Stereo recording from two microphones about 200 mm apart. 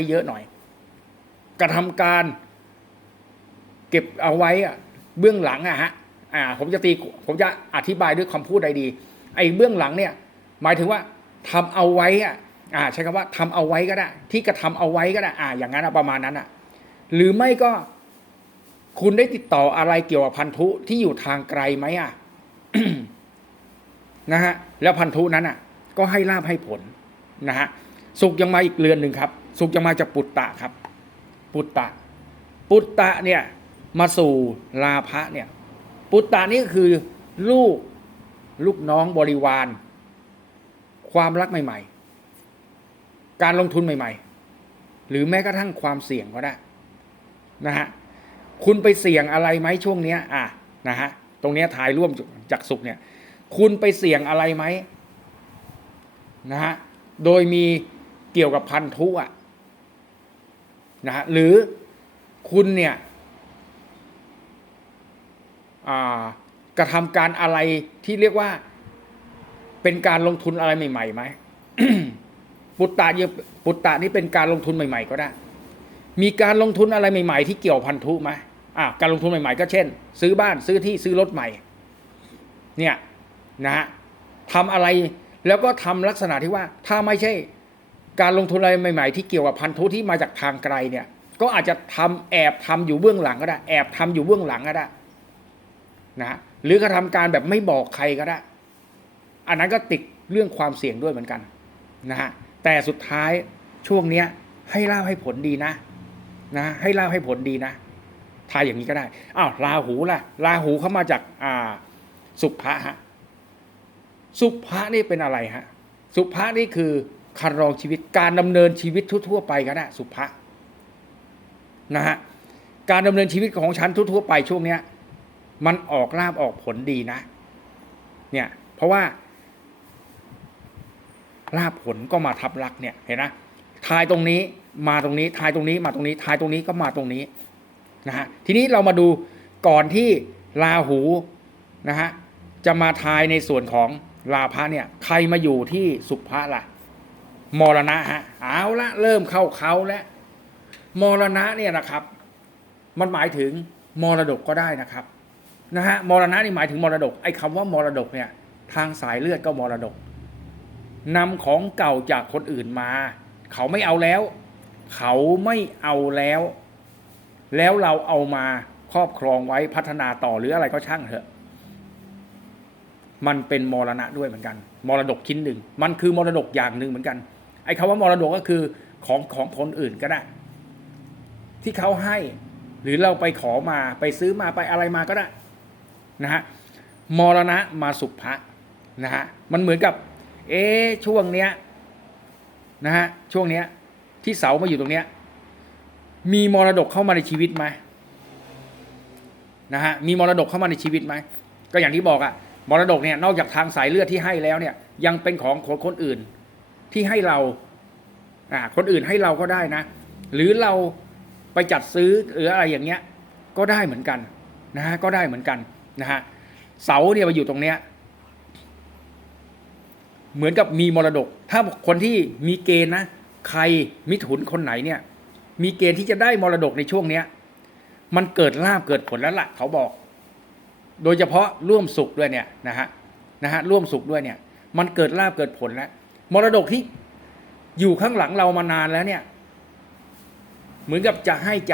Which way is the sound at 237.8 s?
10° left (ahead or behind).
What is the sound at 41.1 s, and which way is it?
A man's voice, 5° left (ahead or behind).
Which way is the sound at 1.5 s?
5° left (ahead or behind).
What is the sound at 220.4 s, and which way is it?
A man's voice, centre (ahead or behind).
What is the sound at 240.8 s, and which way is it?
A man's voice, 10° left (ahead or behind).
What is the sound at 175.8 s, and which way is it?
A man's voice, 10° left (ahead or behind).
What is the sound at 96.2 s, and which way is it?
A man's voice, centre (ahead or behind).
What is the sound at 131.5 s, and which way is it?
Speech, 10° left (ahead or behind).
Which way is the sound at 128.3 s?
5° left (ahead or behind).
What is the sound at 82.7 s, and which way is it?
A man's voice, 5° left (ahead or behind).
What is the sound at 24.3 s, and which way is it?
A man's voice, 5° left (ahead or behind).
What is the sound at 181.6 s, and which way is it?
A man's voice, 10° left (ahead or behind).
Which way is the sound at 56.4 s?
Centre (ahead or behind).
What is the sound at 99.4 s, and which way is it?
A man's voice, 5° left (ahead or behind).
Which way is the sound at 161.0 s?
10° left (ahead or behind).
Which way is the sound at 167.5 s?
10° left (ahead or behind).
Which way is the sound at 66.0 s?
5° left (ahead or behind).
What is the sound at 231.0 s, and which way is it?
A man's voice, 5° left (ahead or behind).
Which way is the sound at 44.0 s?
5° left (ahead or behind).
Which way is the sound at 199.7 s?
Centre (ahead or behind).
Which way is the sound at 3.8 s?
5° left (ahead or behind).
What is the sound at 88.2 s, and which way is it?
A man's voice, 5° left (ahead or behind).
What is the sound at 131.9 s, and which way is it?
A man's voice, 10° left (ahead or behind).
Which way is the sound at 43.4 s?
5° left (ahead or behind).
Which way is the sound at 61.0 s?
Centre (ahead or behind).